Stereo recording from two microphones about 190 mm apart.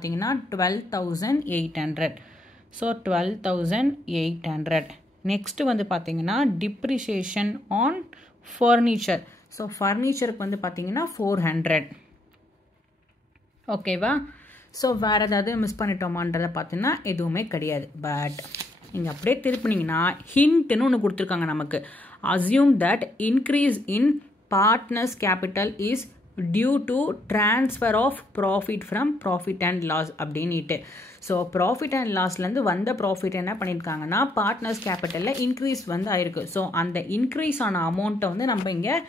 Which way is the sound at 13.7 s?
5° left (ahead or behind).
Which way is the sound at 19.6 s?
10° left (ahead or behind).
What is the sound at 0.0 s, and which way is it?
A woman's voice, 20° left (ahead or behind).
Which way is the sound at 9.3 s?
15° left (ahead or behind).